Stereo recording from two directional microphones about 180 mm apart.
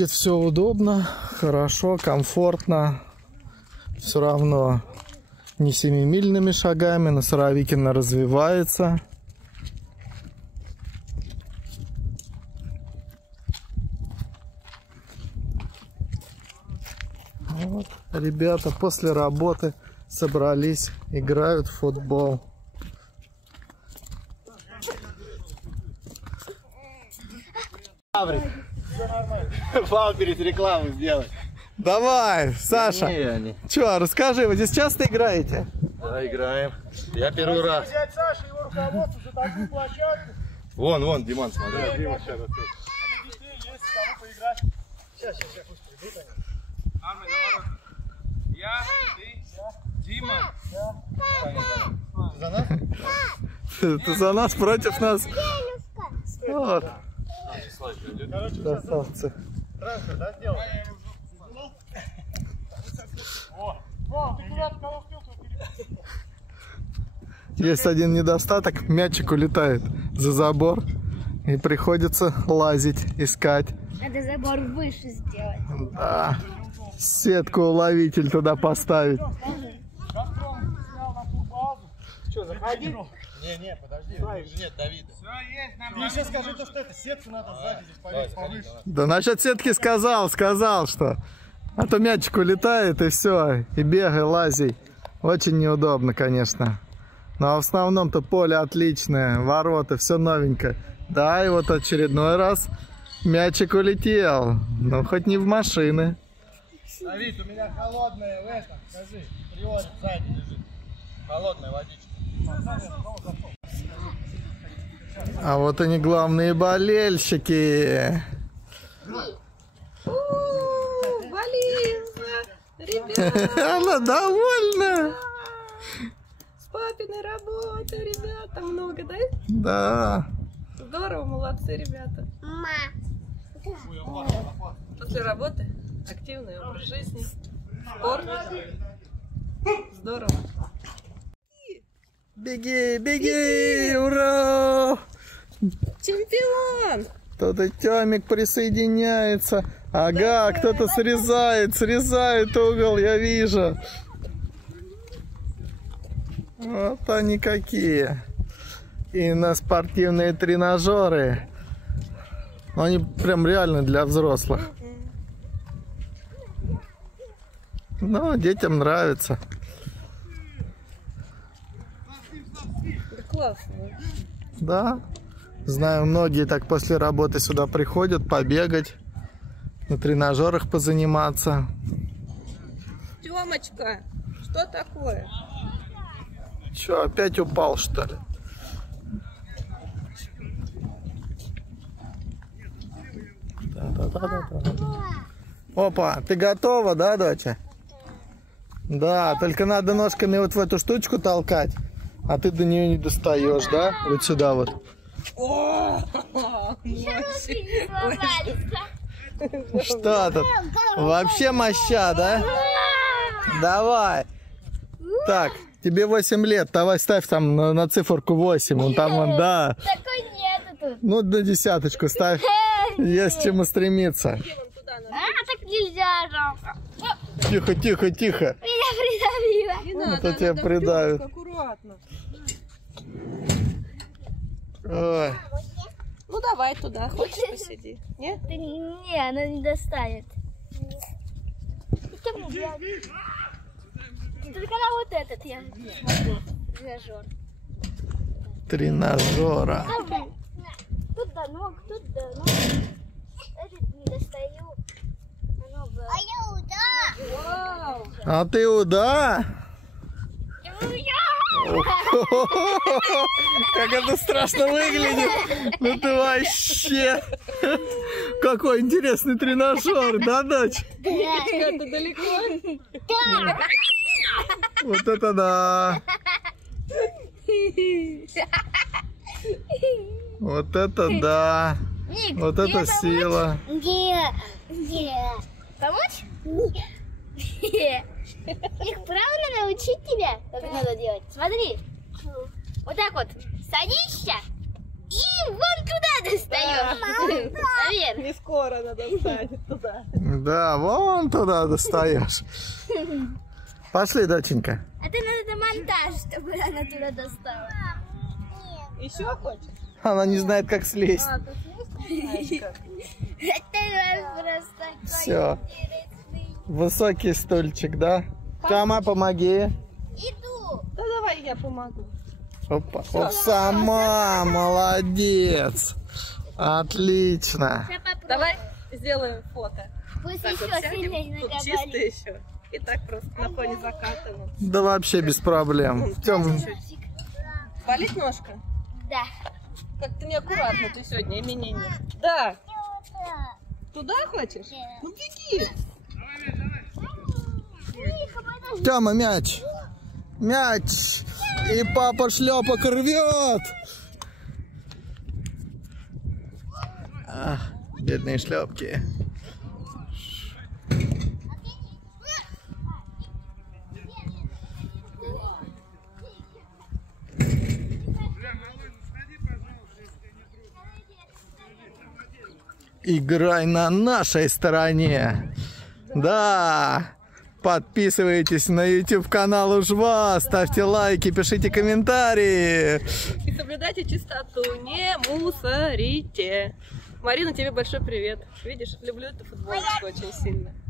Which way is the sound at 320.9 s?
35° left (ahead or behind).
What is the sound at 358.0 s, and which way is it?
Speech, centre (ahead or behind).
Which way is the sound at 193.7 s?
10° right (ahead or behind).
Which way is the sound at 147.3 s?
15° right (ahead or behind).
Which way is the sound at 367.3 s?
55° right (ahead or behind).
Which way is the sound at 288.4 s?
40° left (ahead or behind).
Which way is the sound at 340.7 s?
40° left (ahead or behind).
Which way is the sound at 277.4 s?
50° left (ahead or behind).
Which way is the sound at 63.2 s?
20° right (ahead or behind).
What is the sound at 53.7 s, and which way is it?
Speech, 10° right (ahead or behind).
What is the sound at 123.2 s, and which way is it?
Speech, centre (ahead or behind).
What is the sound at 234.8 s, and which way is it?
A woman's voice, centre (ahead or behind).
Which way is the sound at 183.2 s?
65° right (ahead or behind).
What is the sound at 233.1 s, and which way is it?
Drawer open or close, 60° right (ahead or behind).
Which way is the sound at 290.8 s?
20° left (ahead or behind).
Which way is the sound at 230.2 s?
5° right (ahead or behind).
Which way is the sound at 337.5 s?
50° left (ahead or behind).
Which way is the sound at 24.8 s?
25° right (ahead or behind).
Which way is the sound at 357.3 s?
5° left (ahead or behind).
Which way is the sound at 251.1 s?
15° left (ahead or behind).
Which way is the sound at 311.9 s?
65° right (ahead or behind).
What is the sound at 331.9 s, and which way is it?
Speech, 60° left (ahead or behind).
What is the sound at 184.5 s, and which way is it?
Speech, 70° right (ahead or behind).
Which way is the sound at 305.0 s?
65° right (ahead or behind).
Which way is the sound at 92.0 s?
10° right (ahead or behind).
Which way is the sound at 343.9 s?
50° right (ahead or behind).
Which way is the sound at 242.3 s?
30° right (ahead or behind).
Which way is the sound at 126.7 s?
15° right (ahead or behind).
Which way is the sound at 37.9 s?
20° left (ahead or behind).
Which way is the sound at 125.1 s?
15° right (ahead or behind).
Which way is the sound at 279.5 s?
50° left (ahead or behind).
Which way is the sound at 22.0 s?
25° right (ahead or behind).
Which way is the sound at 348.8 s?
20° right (ahead or behind).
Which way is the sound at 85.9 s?
40° right (ahead or behind).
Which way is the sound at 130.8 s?
15° right (ahead or behind).